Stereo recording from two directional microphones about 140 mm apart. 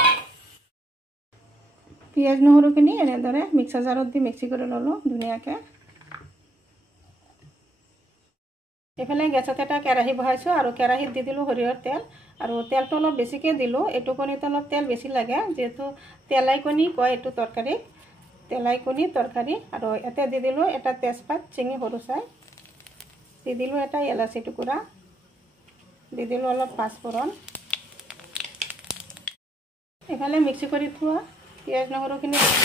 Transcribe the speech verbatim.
পিঁয়াজ নহৰুখিনি এনেদৰে মিক্সাৰ জাৰত দি মিক্সি কৰি ল'লোঁ ধুনীয়াকৈ। এইফালে গেছত এটা কেৰাহী বহাইছোঁ আৰু কেৰাহীত দি দিলোঁ সৰিয়হৰ তেল আৰু তেলটো অলপ বেছিকৈ দিলোঁ। এইটো কণীত অলপ তেল বেছি লাগে যিহেতু তেলাই কণী কয় এইটো তৰকাৰী, তেলাই কণী তৰকাৰী। আৰু ইয়াতে দি দিলোঁ এটা তেজপাত চিঙি সৰু চাই, দি দিলোঁ এটা এলাচি টুকুৰা, দি দিলোঁ অলপ পাঁচফোৰণ। এইফালে মিক্সি কৰি থোৱা পিঁয়াজ নহৰুখিনি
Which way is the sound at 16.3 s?
10° right (ahead or behind).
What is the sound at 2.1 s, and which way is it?
Speech, 15° right (ahead or behind).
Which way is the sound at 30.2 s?
10° right (ahead or behind).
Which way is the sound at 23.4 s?
10° right (ahead or behind).